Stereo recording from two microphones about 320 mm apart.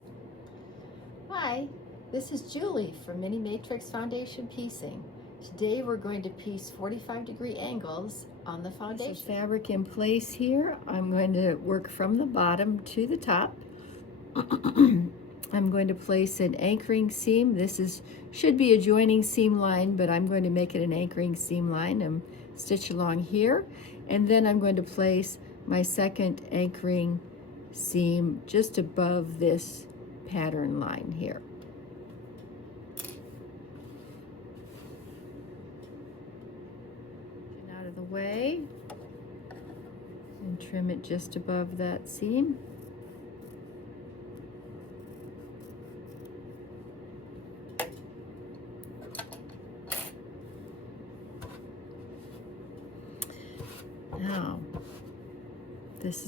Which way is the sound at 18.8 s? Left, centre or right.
Left.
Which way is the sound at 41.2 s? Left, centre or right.
Left.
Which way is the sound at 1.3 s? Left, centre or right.
Centre.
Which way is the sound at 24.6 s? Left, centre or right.
Left.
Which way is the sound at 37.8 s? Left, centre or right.
Left.